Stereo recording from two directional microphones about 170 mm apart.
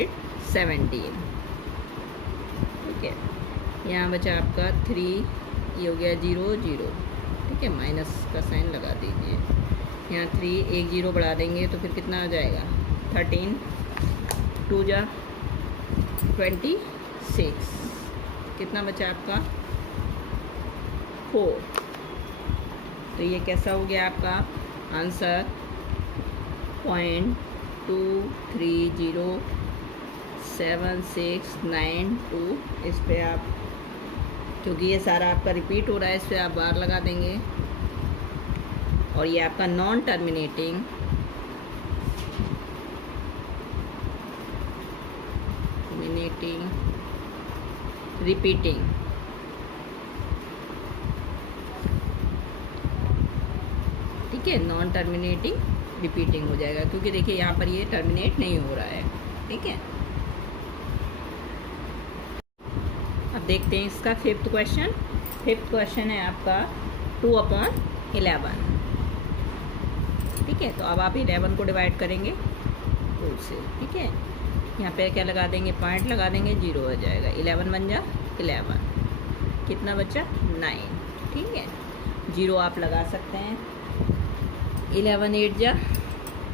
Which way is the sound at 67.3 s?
70° left (ahead or behind).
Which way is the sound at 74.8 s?
75° left (ahead or behind).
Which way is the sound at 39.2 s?
90° left.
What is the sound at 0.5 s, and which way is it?
Speech, 65° left (ahead or behind).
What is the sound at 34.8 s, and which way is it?
Speech, 90° left.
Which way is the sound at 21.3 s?
60° left (ahead or behind).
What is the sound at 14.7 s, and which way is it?
Speech, 70° left (ahead or behind).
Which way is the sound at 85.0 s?
70° left (ahead or behind).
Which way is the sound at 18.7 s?
55° left (ahead or behind).